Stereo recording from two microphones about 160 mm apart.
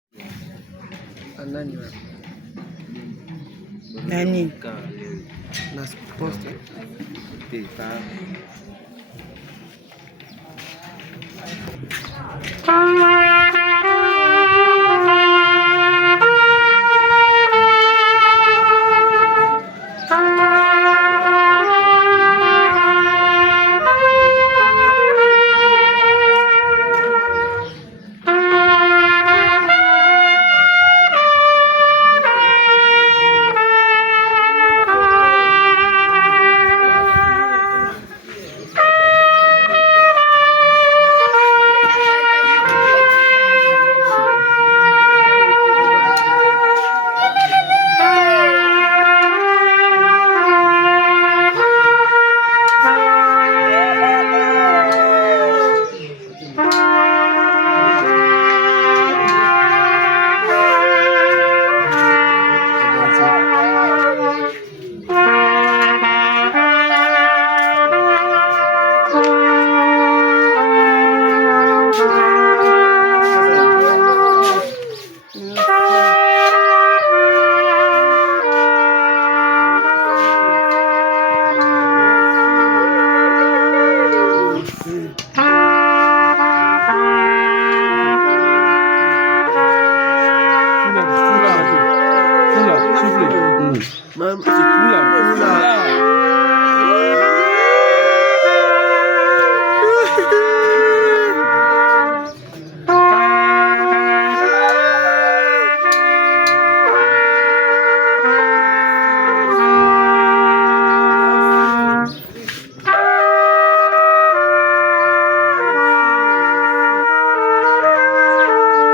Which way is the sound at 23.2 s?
35° right (ahead or behind).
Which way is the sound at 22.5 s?
35° right (ahead or behind).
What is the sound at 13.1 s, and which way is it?
Trumpet, 40° right (ahead or behind).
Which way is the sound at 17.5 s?
Centre (ahead or behind).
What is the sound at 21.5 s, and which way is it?
Trumpet, 30° right (ahead or behind).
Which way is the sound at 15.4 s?
40° right (ahead or behind).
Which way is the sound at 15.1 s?
40° right (ahead or behind).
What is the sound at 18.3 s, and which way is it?
Music, 5° right (ahead or behind).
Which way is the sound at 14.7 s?
40° right (ahead or behind).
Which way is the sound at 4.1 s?
80° right.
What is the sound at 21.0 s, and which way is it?
Music, 5° left (ahead or behind).